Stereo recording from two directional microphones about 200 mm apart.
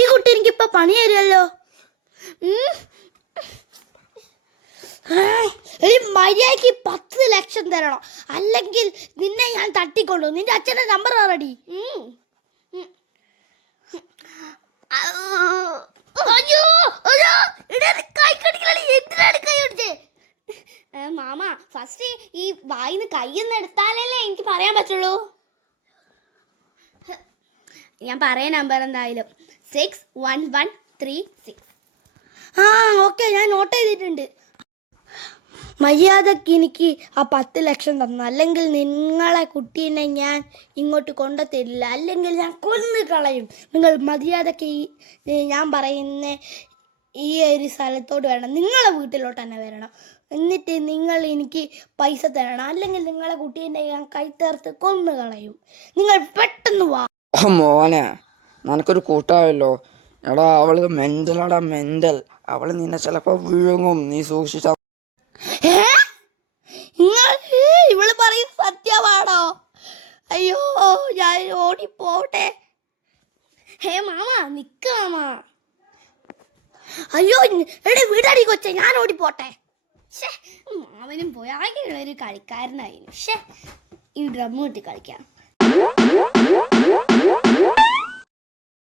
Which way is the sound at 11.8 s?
25° right (ahead or behind).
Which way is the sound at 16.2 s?
55° right (ahead or behind).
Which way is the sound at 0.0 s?
55° right (ahead or behind).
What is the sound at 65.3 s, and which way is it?
Laughter, 45° right (ahead or behind).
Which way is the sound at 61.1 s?
20° right (ahead or behind).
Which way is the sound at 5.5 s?
35° right (ahead or behind).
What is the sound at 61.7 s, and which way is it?
Speech, 40° right (ahead or behind).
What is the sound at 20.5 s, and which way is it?
A child's voice, 45° right (ahead or behind).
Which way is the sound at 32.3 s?
50° right (ahead or behind).